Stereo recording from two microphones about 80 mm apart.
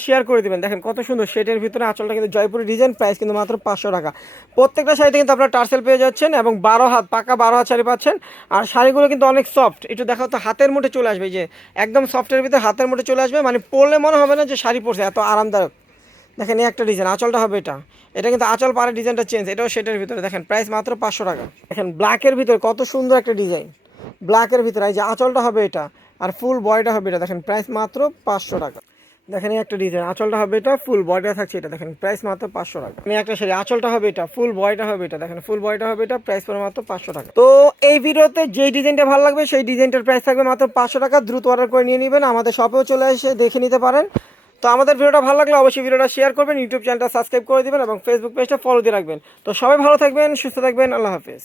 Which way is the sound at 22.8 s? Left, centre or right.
Left.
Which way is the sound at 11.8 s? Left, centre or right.
Centre.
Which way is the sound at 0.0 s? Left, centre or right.
Left.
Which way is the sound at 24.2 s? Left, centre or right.
Left.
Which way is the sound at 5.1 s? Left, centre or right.
Centre.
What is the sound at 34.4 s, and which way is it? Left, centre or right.
Speech, left.